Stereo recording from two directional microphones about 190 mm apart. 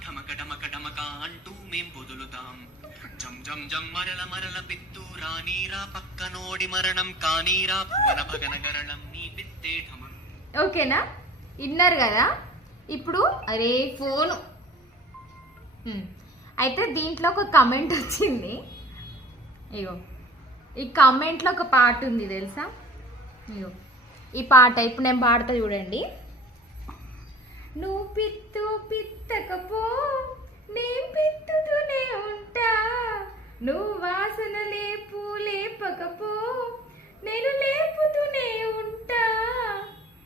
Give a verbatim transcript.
ఢమక ఢమక ఢమక అంటూ మేం బొదులుతాం. జం జం జం మరల మరల పిత్తు రానీరా పక్కనోడి మరణం కానీరా భువన భగన గరణం నీ పిత్తే ఢమం. ఓకేనా, విన్నారు కదా? ఇప్పుడు అరే ఫోను అయితే దీంట్లో ఒక కమెంట్ వచ్చింది. ఇగో ఈ కమెంట్లో ఒక పాట ఉంది తెలుసా? ఇగో ఈ పాట ఇప్పుడు నేను పాడతా చూడండి. నువ్వు పిత్తు పిత్తకపో నేను పిత్తుతూనే ఉంటా, నువ్వు వాసన లేపు లేపకపో నేను లేపుతూనే ఉంటా.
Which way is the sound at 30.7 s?
10° left (ahead or behind).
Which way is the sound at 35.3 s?
10° left (ahead or behind).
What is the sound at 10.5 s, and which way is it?
A woman's voice, 15° left (ahead or behind).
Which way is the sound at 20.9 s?
10° left (ahead or behind).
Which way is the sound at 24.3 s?
15° left (ahead or behind).